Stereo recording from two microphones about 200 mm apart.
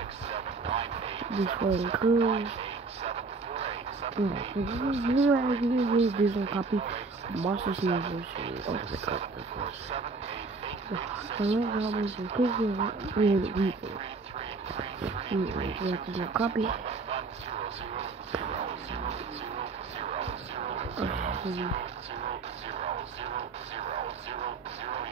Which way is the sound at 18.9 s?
35° right (ahead or behind).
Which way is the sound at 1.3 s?
30° right (ahead or behind).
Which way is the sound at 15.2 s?
30° right (ahead or behind).